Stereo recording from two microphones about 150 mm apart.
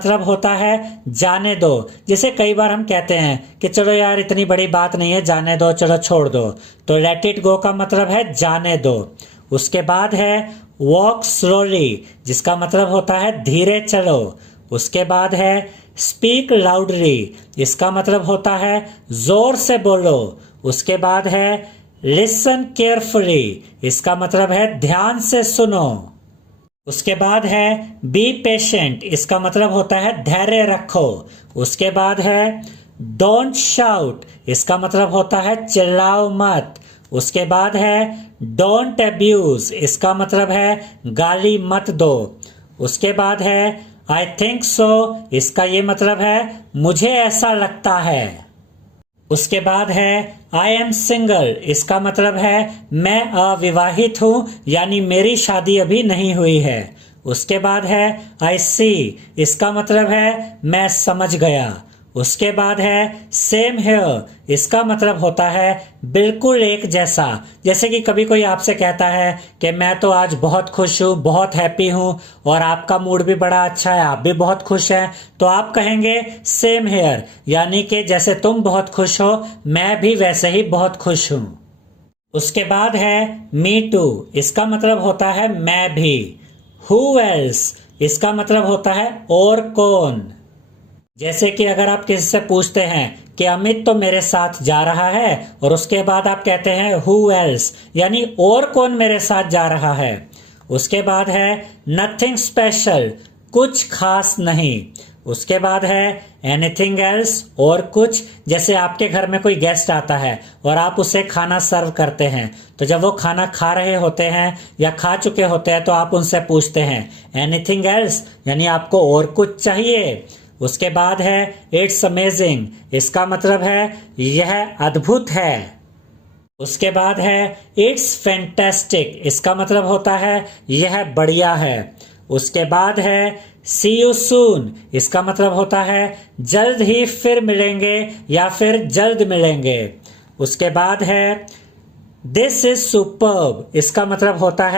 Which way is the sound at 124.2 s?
30° left (ahead or behind).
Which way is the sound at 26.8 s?
55° left (ahead or behind).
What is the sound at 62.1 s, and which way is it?
Speech, 40° left (ahead or behind).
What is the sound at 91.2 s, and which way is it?
Speech, 40° left (ahead or behind).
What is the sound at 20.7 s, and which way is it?
Speech, 35° left (ahead or behind).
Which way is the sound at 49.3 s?
50° left (ahead or behind).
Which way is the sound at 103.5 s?
35° left (ahead or behind).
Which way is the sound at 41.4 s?
40° left (ahead or behind).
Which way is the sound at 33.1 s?
45° left (ahead or behind).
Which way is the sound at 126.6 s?
45° left (ahead or behind).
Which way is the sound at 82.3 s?
45° left (ahead or behind).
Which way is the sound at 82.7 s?
45° left (ahead or behind).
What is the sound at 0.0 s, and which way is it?
Speech, 45° left (ahead or behind).